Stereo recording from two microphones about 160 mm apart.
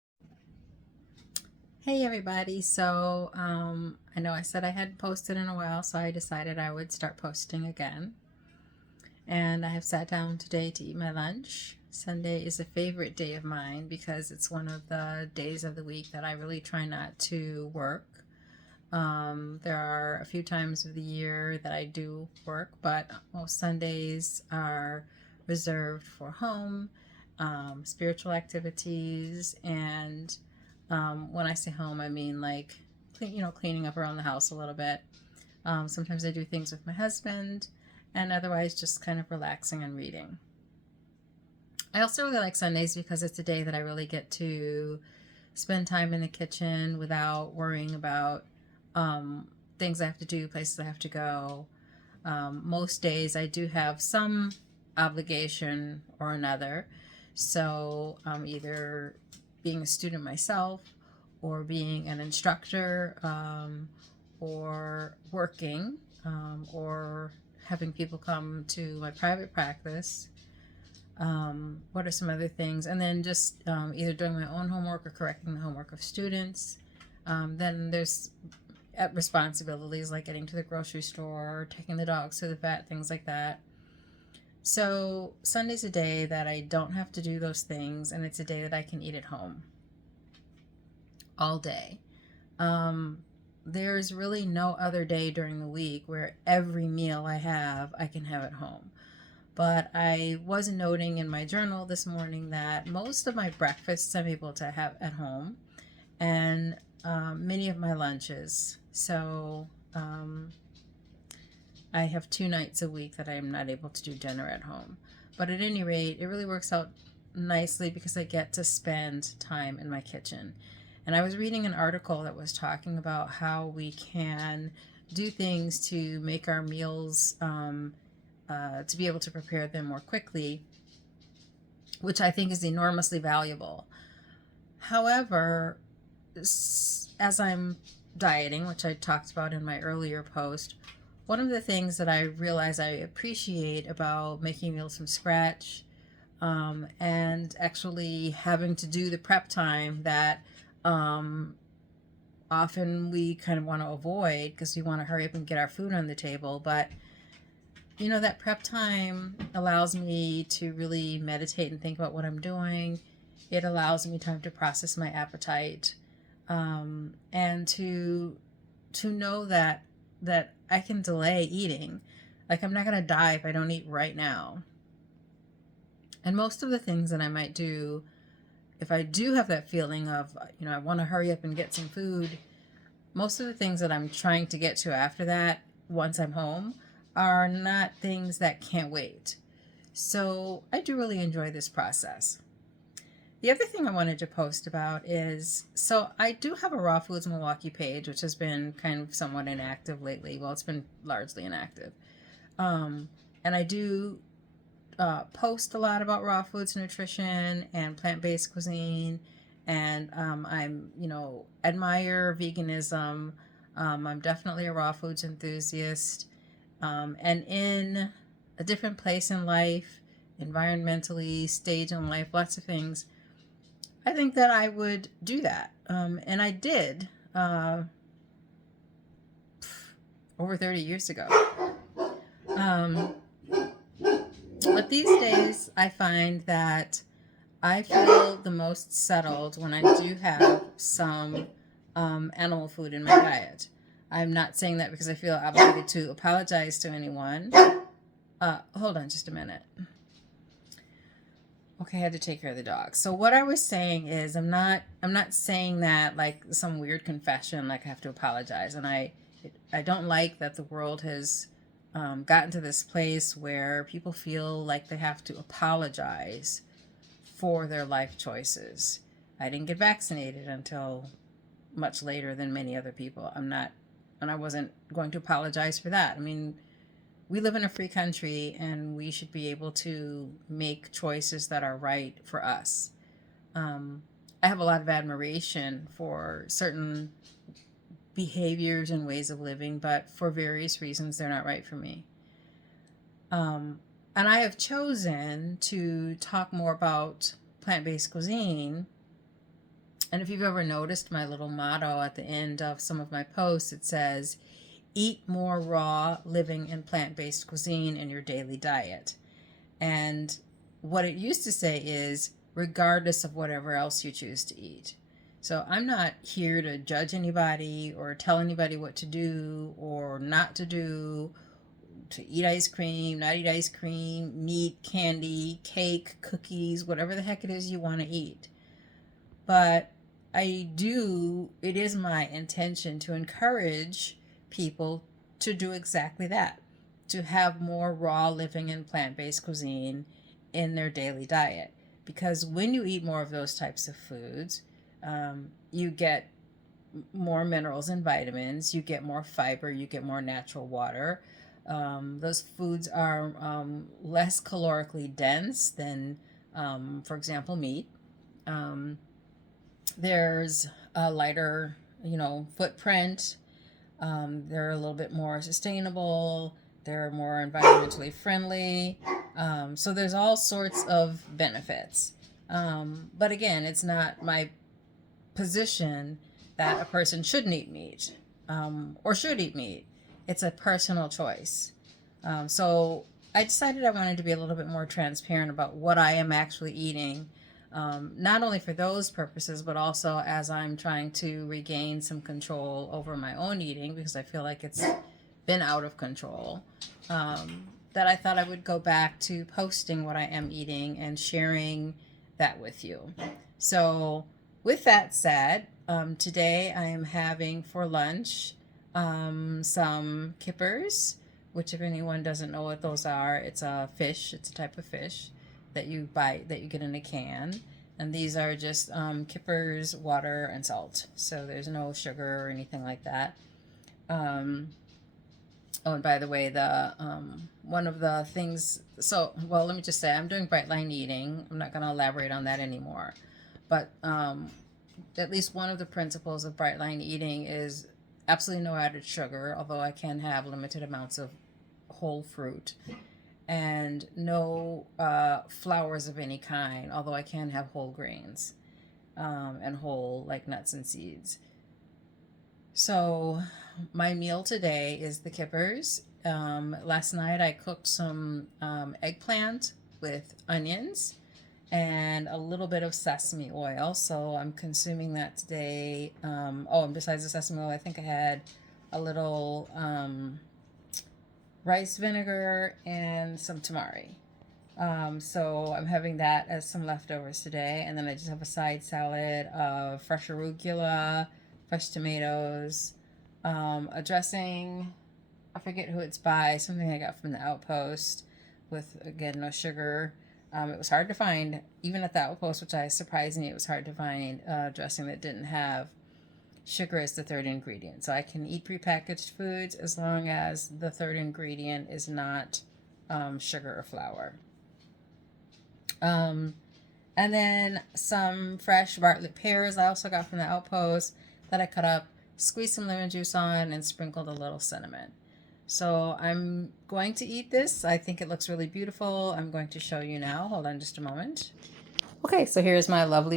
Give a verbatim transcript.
Hey everybody, so um, I know I said I hadn't posted in a while, so I decided I would start posting again. And I have sat down today to eat my lunch. Sunday is a favorite day of mine because it's one of the days of the week that I really try not to work. Um, there are a few times of the year that I do work, but most Sundays are reserved for home, um, spiritual activities, and Um, when I say home, I mean like, clean, you know, cleaning up around the house a little bit. Um, sometimes I do things with my husband, and otherwise just kind of relaxing and reading. I also really like Sundays because it's a day that I really get to spend time in the kitchen without worrying about um, things I have to do, places I have to go. Um, most days I do have some obligation or another. So um, either being a student myself, or being an instructor, um, or working, um, or having people come to my private practice. Um, what are some other things? And then just um, either doing my own homework or correcting the homework of students. Um, then there's responsibilities like getting to the grocery store, taking the dogs to the vet, things like that. So Sunday's a day that I don't have to do those things, and it's a day that I can eat at home all day. Um, there's really no other day during the week where every meal I have, I can have at home. But I was noting in my journal this morning that most of my breakfasts I'm able to have at home, and um, many of my lunches. So um, I have two nights a week that I am not able to do dinner at home. But at any rate, it really works out nicely because I get to spend time in my kitchen. And I was reading an article that was talking about how we can do things to make our meals, um, uh, to be able to prepare them more quickly, which I think is enormously valuable. However, as I'm dieting, which I talked about in my earlier post, one of the things that I realize I appreciate about making meals from scratch um, and actually having to do the prep time that um, often we kind of want to avoid because we want to hurry up and get our food on the table. But, you know, that prep time allows me to really meditate and think about what I'm doing. It allows me time to process my appetite um, and to to know that that I can delay eating. Like, I'm not going to die if I don't eat right now. And most of the things that I might do, if I do have that feeling of, you know, I want to hurry up and get some food, most of the things that I'm trying to get to after that, once I'm home, are not things that can't wait. So I do really enjoy this process. The other thing I wanted to post about is, so I do have a Raw Foods Milwaukee page, which has been kind of somewhat inactive lately. Well, it's been largely inactive. Um, and I do uh, post a lot about raw foods nutrition and plant-based cuisine. And um, I'm, you know, admire veganism. Um, I'm definitely a raw foods enthusiast. Um, and in a different place in life, environmentally, stage in life, lots of things, I think that I would do that. Um, and I did uh, over thirty years ago. Um, but these days I find that I feel the most settled when I do have some um, animal food in my diet. I'm not saying that because I feel obligated to apologize to anyone. Uh, hold on just a minute. Okay, I had to take care of the dog. So what I was saying is, I'm not, I'm not saying that like some weird confession, like I have to apologize. And I, it, I don't like that the world has um, gotten to this place where people feel like they have to apologize for their life choices. I didn't get vaccinated until much later than many other people. I'm not, and I wasn't going to apologize for that. I mean, we live in a free country and we should be able to make choices that are right for us. Um, I have a lot of admiration for certain behaviors and ways of living, but for various reasons, they're not right for me. Um, and I have chosen to talk more about plant-based cuisine. And if you've ever noticed my little motto at the end of some of my posts, it says, eat more raw, living, and plant-based cuisine in your daily diet. And what it used to say is, regardless of whatever else you choose to eat. So I'm not here to judge anybody or tell anybody what to do or not to do, to eat ice cream, not eat ice cream, meat, candy, cake, cookies, whatever the heck it is you want to eat. But I do, it is my intention to encourage people to do exactly that, to have more raw, living, and plant-based cuisine in their daily diet. Because when you eat more of those types of foods, um, you get more minerals and vitamins, you get more fiber, you get more natural water. Um, those foods are um, less calorically dense than, um, for example, meat. Um, there's a lighter, you know, footprint. Um, they're a little bit more sustainable. They're more environmentally friendly. Um, so there's all sorts of benefits. Um, but again, it's not my position that a person shouldn't eat meat um, or should eat meat. It's a personal choice. Um, so I decided I wanted to be a little bit more transparent about what I am actually eating, um, not only for those purposes, but also as I'm trying to regain some control over my own eating, because I feel like it's been out of control. Um, that I thought I would go back to posting what I am eating and sharing that with you. So with that said, um, today I am having for lunch um, some kippers, which if anyone doesn't know what those are, it's a fish, it's a type of fish that you buy, that you get in a can. And these are just um, kippers, water, and salt. So there's no sugar or anything like that. Um, Oh, and by the way, the um, one of the things, so, well, let me just say, I'm doing Bright Line Eating. I'm not going to elaborate on that anymore. But um, at least one of the principles of Bright Line Eating is absolutely no added sugar, although I can have limited amounts of whole fruit. And no uh, flours of any kind, although I can have whole grains um, and whole, like, nuts and seeds. So my meal today is the kippers. Um, last night I cooked some um, eggplant with onions and a little bit of sesame oil. So I'm consuming that today. Um, oh, and besides the sesame oil, I think I had a little um, rice vinegar and some tamari. Um, so I'm having that as some leftovers today. And then I just have a side salad of fresh arugula, fresh tomatoes, um, a dressing, I forget who it's by, something I got from the Outpost with, again, no sugar. Um, it was hard to find, even at the Outpost, which I surprised me, it was hard to find a dressing that didn't have sugar as the third ingredient. So I can eat prepackaged foods as long as the third ingredient is not um, sugar or flour. Um, and then some fresh Bartlett pears I also got from the Outpost that I cut up, squeezed some lemon juice on, and sprinkled a little cinnamon. So I'm going to eat this. I think it looks really beautiful. I'm going to show you now. Hold on just a moment. Okay, so here's my lovely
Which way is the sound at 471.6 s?
25° left (ahead or behind).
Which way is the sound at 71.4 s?
30° left (ahead or behind).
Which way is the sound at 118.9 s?
20° left (ahead or behind).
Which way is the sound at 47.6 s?
20° left (ahead or behind).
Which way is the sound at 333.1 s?
20° left (ahead or behind).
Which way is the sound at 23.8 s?
20° left (ahead or behind).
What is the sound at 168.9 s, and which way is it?
Speech, 25° left (ahead or behind).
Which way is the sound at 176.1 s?
25° left (ahead or behind).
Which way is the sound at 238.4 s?
25° left (ahead or behind).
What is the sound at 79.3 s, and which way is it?
Speech, 25° left (ahead or behind).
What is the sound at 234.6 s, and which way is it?
A woman's voice, 20° left (ahead or behind).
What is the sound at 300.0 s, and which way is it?
Speech, 25° left (ahead or behind).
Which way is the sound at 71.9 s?
20° left (ahead or behind).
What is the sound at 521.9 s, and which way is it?
A woman's voice, 15° right (ahead or behind).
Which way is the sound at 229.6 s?
25° left (ahead or behind).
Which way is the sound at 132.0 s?
20° left (ahead or behind).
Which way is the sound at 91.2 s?
25° left (ahead or behind).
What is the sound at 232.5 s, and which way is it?
Speech, 20° left (ahead or behind).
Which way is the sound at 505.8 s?
20° left (ahead or behind).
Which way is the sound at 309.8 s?
25° left (ahead or behind).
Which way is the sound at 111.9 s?
20° left (ahead or behind).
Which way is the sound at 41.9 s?
25° left (ahead or behind).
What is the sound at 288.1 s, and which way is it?
Speech, 20° left (ahead or behind).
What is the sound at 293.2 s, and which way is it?
Speech, 20° left (ahead or behind).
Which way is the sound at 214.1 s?
25° left (ahead or behind).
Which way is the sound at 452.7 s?
25° left (ahead or behind).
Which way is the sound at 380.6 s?
25° left (ahead or behind).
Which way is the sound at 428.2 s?
25° left (ahead or behind).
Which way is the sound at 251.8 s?
20° left (ahead or behind).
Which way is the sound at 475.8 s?
20° left (ahead or behind).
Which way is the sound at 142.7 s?
20° left (ahead or behind).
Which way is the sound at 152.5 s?
20° left (ahead or behind).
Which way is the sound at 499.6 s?
20° left (ahead or behind).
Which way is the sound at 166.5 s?
20° left (ahead or behind).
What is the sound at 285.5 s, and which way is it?
Speech, 20° left (ahead or behind).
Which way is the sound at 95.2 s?
20° left (ahead or behind).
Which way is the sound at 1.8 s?
20° left (ahead or behind).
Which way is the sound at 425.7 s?
25° left (ahead or behind).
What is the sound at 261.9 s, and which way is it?
Speech, 20° left (ahead or behind).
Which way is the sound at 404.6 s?
20° left (ahead or behind).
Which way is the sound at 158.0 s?
20° left (ahead or behind).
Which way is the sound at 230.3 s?
25° left (ahead or behind).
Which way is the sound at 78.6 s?
20° left (ahead or behind).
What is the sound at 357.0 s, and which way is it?
A woman's voice, 25° left (ahead or behind).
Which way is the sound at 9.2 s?
20° left (ahead or behind).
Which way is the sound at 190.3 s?
20° left (ahead or behind).